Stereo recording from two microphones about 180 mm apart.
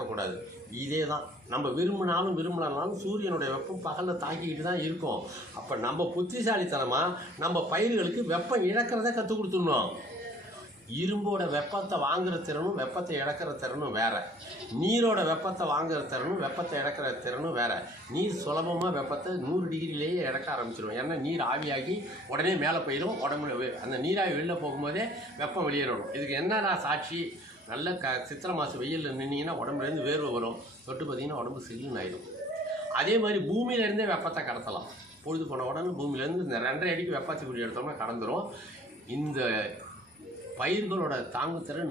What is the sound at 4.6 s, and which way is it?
A man's voice, 20° right (ahead or behind).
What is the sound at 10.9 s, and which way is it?
A man's voice, 15° right (ahead or behind).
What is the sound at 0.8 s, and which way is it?
A man's voice, 15° right (ahead or behind).